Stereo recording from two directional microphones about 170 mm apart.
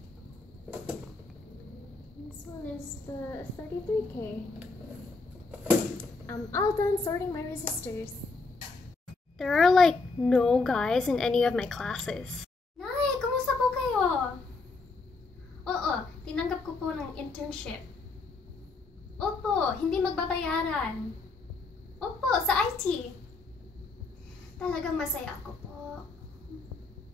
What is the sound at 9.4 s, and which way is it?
A child's voice, centre (ahead or behind).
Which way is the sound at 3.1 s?
20° left (ahead or behind).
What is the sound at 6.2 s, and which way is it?
A woman's voice, 15° left (ahead or behind).